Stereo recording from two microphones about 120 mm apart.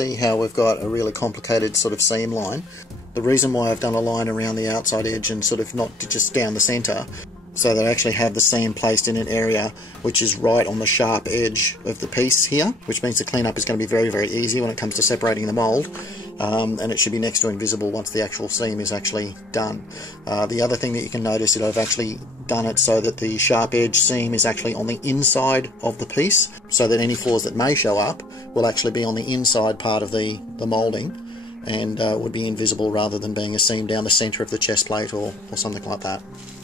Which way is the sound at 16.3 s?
45° left (ahead or behind).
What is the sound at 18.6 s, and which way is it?
Speech, 25° left (ahead or behind).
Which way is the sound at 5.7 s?
20° left (ahead or behind).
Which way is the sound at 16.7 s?
30° left (ahead or behind).